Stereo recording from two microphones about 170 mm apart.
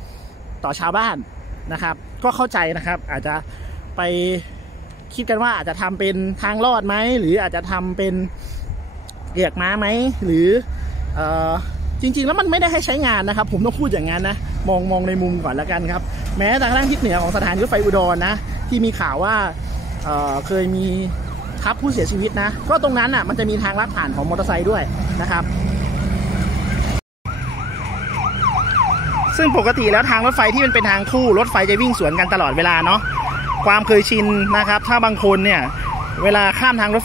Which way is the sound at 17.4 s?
20° right (ahead or behind).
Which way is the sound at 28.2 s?
85° right.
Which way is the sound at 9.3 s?
20° right (ahead or behind).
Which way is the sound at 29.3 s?
15° right (ahead or behind).